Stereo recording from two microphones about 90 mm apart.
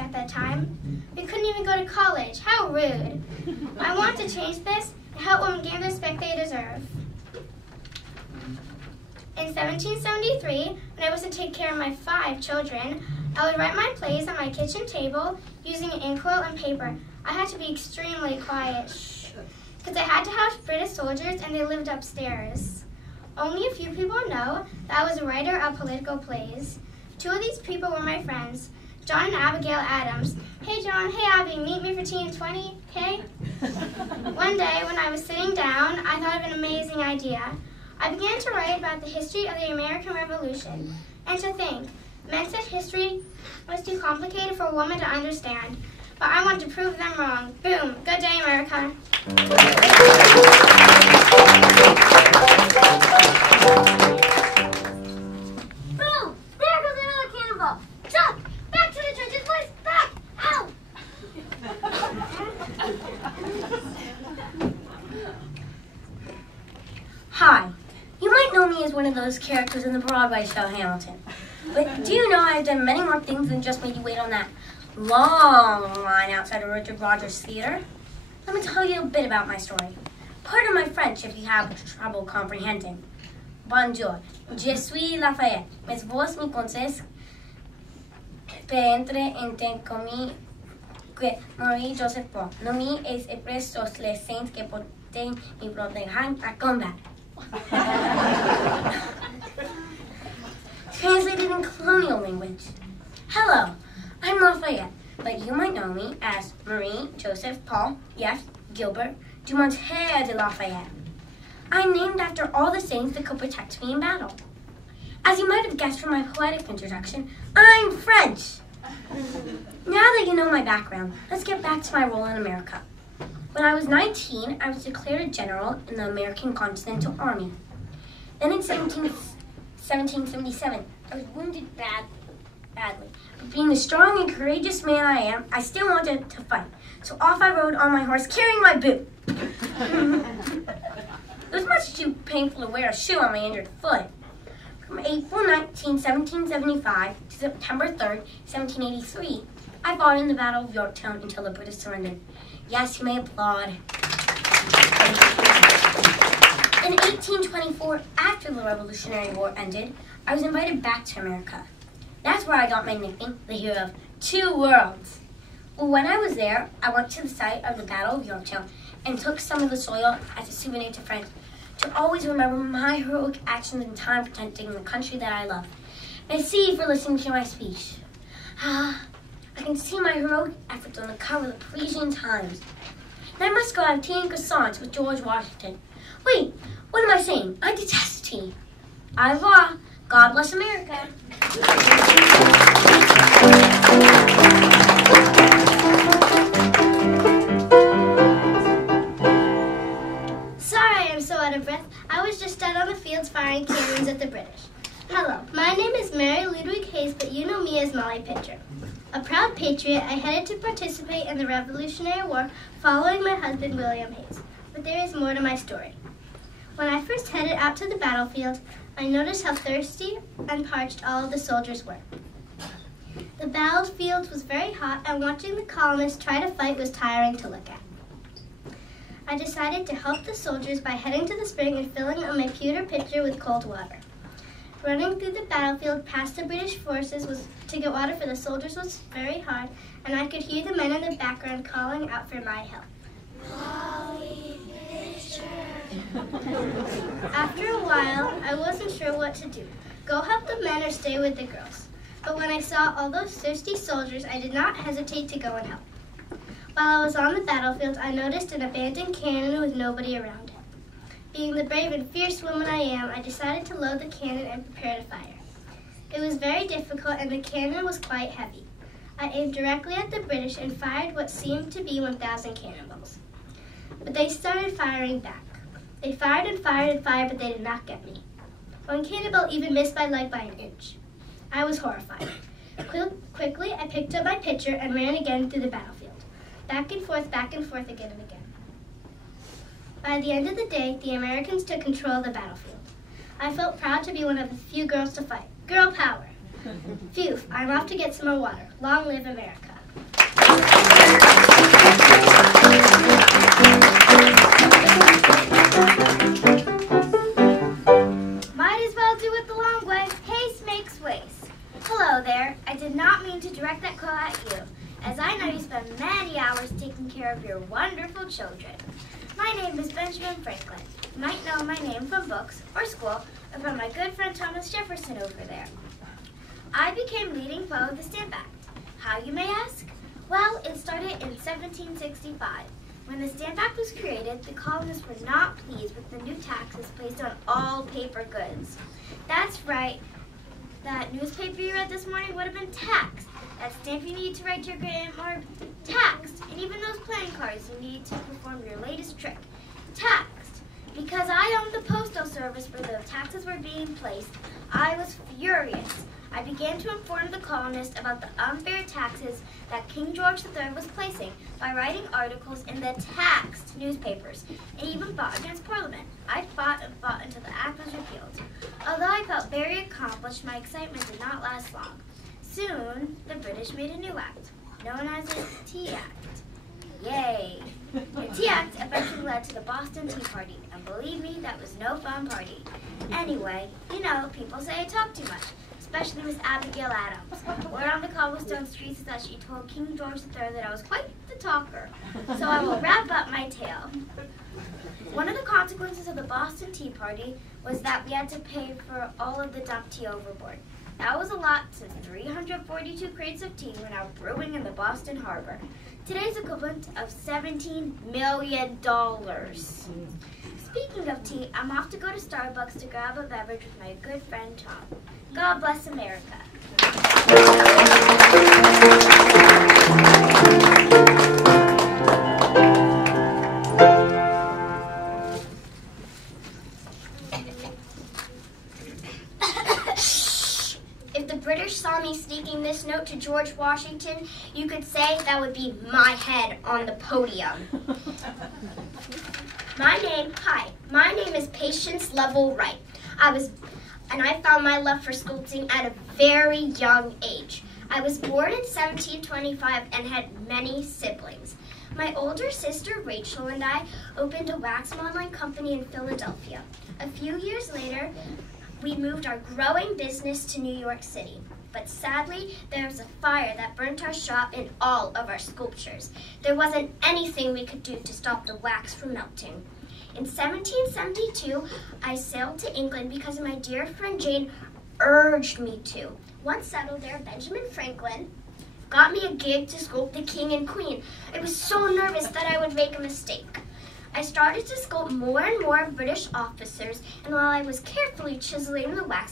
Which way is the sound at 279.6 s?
Centre (ahead or behind).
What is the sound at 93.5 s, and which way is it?
A woman's voice, 5° left (ahead or behind).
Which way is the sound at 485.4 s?
Centre (ahead or behind).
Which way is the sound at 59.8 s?
5° left (ahead or behind).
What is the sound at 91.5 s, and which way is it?
A woman's voice, 5° left (ahead or behind).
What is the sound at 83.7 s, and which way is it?
A woman's voice, 5° left (ahead or behind).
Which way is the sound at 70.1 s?
5° left (ahead or behind).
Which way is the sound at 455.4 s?
5° left (ahead or behind).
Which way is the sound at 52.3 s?
55° right (ahead or behind).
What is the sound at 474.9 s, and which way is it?
A woman's voice, 20° left (ahead or behind).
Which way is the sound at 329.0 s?
Centre (ahead or behind).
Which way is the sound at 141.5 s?
Centre (ahead or behind).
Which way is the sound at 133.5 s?
Centre (ahead or behind).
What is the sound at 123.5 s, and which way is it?
A woman's voice, centre (ahead or behind).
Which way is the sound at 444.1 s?
Centre (ahead or behind).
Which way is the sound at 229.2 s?
5° left (ahead or behind).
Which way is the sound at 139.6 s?
45° left (ahead or behind).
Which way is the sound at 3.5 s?
20° left (ahead or behind).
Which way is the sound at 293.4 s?
Centre (ahead or behind).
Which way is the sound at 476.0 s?
Centre (ahead or behind).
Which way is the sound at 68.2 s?
10° left (ahead or behind).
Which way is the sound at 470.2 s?
10° right (ahead or behind).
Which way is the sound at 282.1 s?
15° right (ahead or behind).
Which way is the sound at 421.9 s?
30° left (ahead or behind).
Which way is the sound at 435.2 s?
5° left (ahead or behind).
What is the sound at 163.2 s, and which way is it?
A woman's voice, 5° left (ahead or behind).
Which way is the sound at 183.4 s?
Centre (ahead or behind).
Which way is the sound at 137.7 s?
10° left (ahead or behind).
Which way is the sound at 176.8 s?
Centre (ahead or behind).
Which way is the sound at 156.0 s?
85° right.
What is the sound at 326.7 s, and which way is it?
A woman's voice, centre (ahead or behind).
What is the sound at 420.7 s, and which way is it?
Music, 60° right (ahead or behind).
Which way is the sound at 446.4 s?
Centre (ahead or behind).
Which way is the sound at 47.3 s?
5° left (ahead or behind).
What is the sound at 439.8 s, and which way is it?
A woman's voice, centre (ahead or behind).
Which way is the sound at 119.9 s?
5° left (ahead or behind).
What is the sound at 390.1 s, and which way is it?
A woman's voice, 5° left (ahead or behind).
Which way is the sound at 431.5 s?
Centre (ahead or behind).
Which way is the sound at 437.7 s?
15° left (ahead or behind).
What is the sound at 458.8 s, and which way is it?
A woman's voice, centre (ahead or behind).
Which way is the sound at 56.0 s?
20° left (ahead or behind).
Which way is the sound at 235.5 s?
Centre (ahead or behind).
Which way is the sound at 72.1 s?
5° left (ahead or behind).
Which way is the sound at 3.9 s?
Centre (ahead or behind).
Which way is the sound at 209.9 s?
Centre (ahead or behind).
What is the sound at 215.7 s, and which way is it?
A woman's voice, 15° left (ahead or behind).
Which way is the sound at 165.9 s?
Centre (ahead or behind).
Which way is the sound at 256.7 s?
Centre (ahead or behind).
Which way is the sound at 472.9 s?
Centre (ahead or behind).